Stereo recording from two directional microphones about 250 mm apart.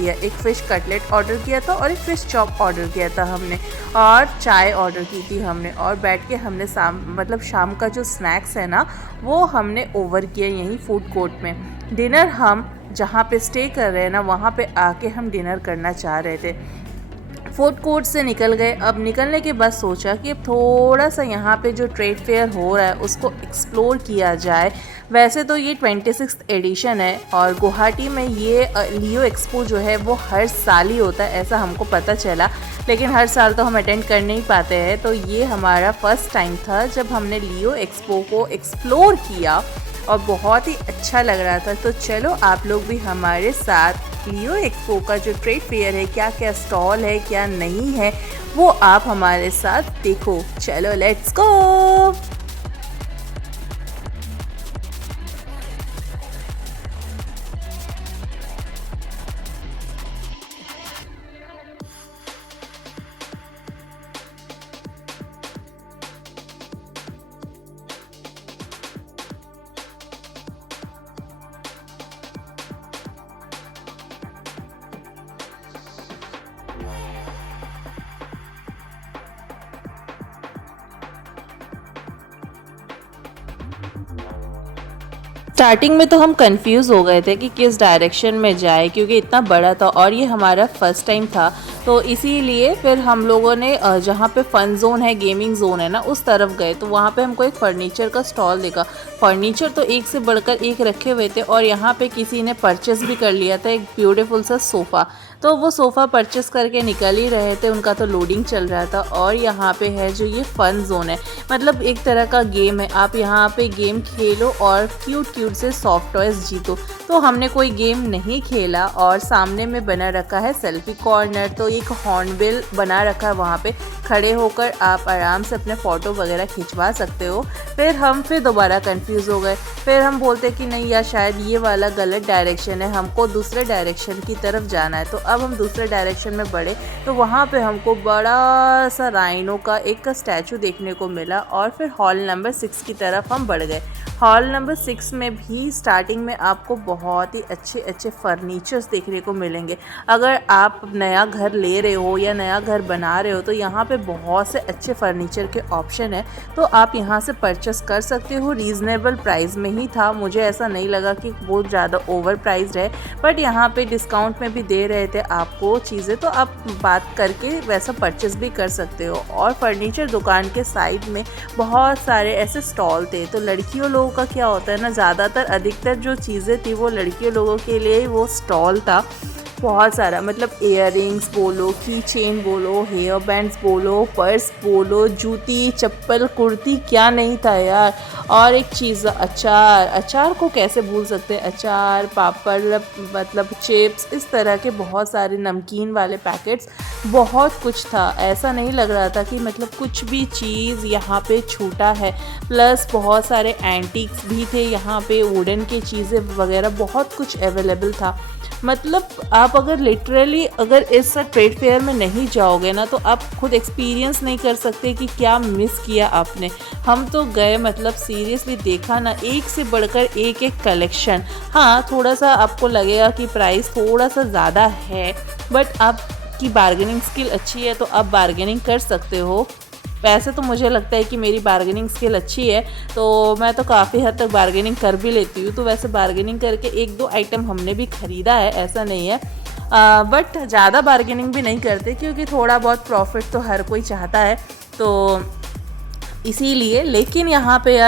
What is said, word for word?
एक fish cutlet order किया था और एक फ़िश चॉप ऑर्डर किया था हमने, और चाय ऑर्डर की थी हमने। और बैठ के हमने शाम मतलब शाम का जो स्नैक्स है ना वो हमने ओवर किया यहीं फूड कोर्ट में। डिनर हम जहाँ पे स्टे कर रहे हैं ना वहाँ पे आके हम डिनर करना चाह रहे थे। फूड कोर्ट से निकल गए। अब निकलने के बाद सोचा कि अब थोड़ा सा यहाँ पे जो ट्रेड फेयर हो रहा है उसको एक्सप्लोर किया जाए। वैसे तो ये छब्बीसवीं एडिशन है और गुवाहाटी में ये लियो एक्सपो जो है वो हर साल ही होता है, ऐसा हमको पता चला, लेकिन हर साल तो हम अटेंड कर नहीं पाते हैं। तो ये हमारा फर्स्ट टाइम था जब हमने लियो एक्सपो को एक्सप्लोर किया और बहुत ही अच्छा लग रहा था। तो चलो आप लोग भी हमारे साथ लियो एक्सपो का जो ट्रेड फेयर है, क्या क्या स्टॉल है क्या नहीं है, वो आप हमारे साथ देखो। चलो लेट्स गो। स्टार्टिंग में तो हम कंफ्यूज हो गए थे कि किस डायरेक्शन में जाए, क्योंकि इतना बड़ा था और ये हमारा फर्स्ट टाइम था। तो इसीलिए फिर हम लोगों ने जहाँ पे फन जोन है, गेमिंग जोन है ना, उस तरफ गए। तो वहाँ पे हमको एक फ़र्नीचर का स्टॉल देखा। फर्नीचर तो एक से बढ़कर एक रखे हुए थे और यहाँ पे किसी ने परचेस भी कर लिया था एक ब्यूटीफुल सा सोफ़ा। तो वो सोफ़ा परचेस करके निकल ही रहे थे, उनका तो लोडिंग चल रहा था। और यहाँ पे है जो ये फ़न जोन है, मतलब एक तरह का गेम है, आप यहाँ पे गेम खेलो और क्यूट क्यूट से सॉफ्ट टॉयज़ जीतो। तो हमने कोई गेम नहीं खेला और सामने में बना रखा है सेल्फी कॉर्नर। तो एक हॉर्नबिल बना रखा है, वहाँ पे खड़े होकर आप आराम से अपने फ़ोटो वगैरह खिंचवा सकते हो। फिर हम फिर दोबारा कंफ्यूज हो गए। फिर हम बोलते कि नहीं यार, शायद ये वाला गलत डायरेक्शन है, हमको दूसरे डायरेक्शन की तरफ जाना है। तो अब हम दूसरे डायरेक्शन में बढ़े तो वहाँ पे हमको बड़ा सा राइनो का एक का स्टैचू देखने को मिला और फिर हॉल नंबर सिक्स की तरफ हम बढ़ गए। हॉल नंबर सिक्स में भी स्टार्टिंग में आपको बहुत ही अच्छे अच्छे फर्नीचर्स देखने को मिलेंगे। अगर आप नया घर ले रहे हो या नया घर बना रहे हो तो यहाँ पे बहुत से अच्छे फर्नीचर के ऑप्शन है, तो आप यहाँ से परचेस कर सकते हो। रीज़नेबल प्राइस में ही था, मुझे ऐसा नहीं लगा कि बहुत ज़्यादा ओवर प्राइस्ड है, बट यहाँ पे डिस्काउंट में भी दे रहे थे आपको चीज़ें, तो आप बात करके वैसा परचेस भी कर सकते हो। और फर्नीचर दुकान के साइड में बहुत सारे ऐसे स्टॉल थे। तो लड़कियों लोगों का क्या होता है ना, ज़्यादातर अधिकतर जो चीज़ें थी वो लड़कियों लोगों के लिए वो स्टॉल था बहुत सारा, मतलब इयररिंग्स बोलो, की चेन बोलो, हेयर बैंड्स बोलो, पर्स बोलो, जूती, चप्पल, कुर्ती, क्या नहीं था यार। और एक चीज़ अचार, अचार को कैसे भूल सकते हैं, अचार, पापड़, मतलब चिप्स, इस तरह के बहुत सारे नमकीन वाले पैकेट्स, बहुत कुछ था। ऐसा नहीं लग रहा था कि मतलब कुछ भी चीज़ यहाँ पे छूटा है। प्लस बहुत सारे एंटीक्स भी थे यहाँ पे, वुडन की चीज़ें वगैरह बहुत कुछ अवेलेबल था। मतलब आप अगर लिटरली अगर इस ट्रेड फेयर में नहीं जाओगे ना तो आप खुद एक्सपीरियंस नहीं कर सकते कि क्या मिस किया आपने। हम तो गए, मतलब सीरियसली देखा ना, एक से बढ़कर एक एक कलेक्शन। हाँ, थोड़ा सा आपको लगेगा कि प्राइस थोड़ा सा ज़्यादा है, बट आपकी बार्गेनिंग स्किल अच्छी है तो आप बार्गेनिंग कर सकते हो। वैसे तो मुझे लगता है कि मेरी बार्गेनिंग स्किल अच्छी है, तो मैं तो काफ़ी हद तक बार्गेनिंग कर भी लेती हूँ। तो वैसे बार्गेनिंग करके एक दो आइटम हमने भी ख़रीदा है, ऐसा नहीं है, बट ज़्यादा बार्गेनिंग भी नहीं करते क्योंकि थोड़ा बहुत प्रॉफिट तो हर कोई चाहता है, तो इसीलिए। लेकिन यहाँ पे यार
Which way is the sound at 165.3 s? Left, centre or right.
Centre.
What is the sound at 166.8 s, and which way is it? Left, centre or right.
A woman's voice, centre.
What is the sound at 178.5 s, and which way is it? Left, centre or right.
A woman's voice, centre.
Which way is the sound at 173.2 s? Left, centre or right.
Centre.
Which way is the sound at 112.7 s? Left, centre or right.
Centre.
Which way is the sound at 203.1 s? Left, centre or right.
Centre.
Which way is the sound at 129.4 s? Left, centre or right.
Centre.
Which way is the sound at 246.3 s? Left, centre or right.
Centre.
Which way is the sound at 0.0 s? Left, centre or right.
Centre.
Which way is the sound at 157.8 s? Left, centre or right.
Centre.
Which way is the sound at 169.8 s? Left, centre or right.
Centre.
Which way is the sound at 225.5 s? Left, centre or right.
Centre.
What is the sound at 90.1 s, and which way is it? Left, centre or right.
A woman's voice, right.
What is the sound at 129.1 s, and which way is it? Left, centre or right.
Speech, centre.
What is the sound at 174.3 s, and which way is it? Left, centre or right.
A woman's voice, centre.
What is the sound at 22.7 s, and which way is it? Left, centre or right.
A woman's voice, centre.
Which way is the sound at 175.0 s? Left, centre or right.
Centre.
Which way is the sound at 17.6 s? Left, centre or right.
Centre.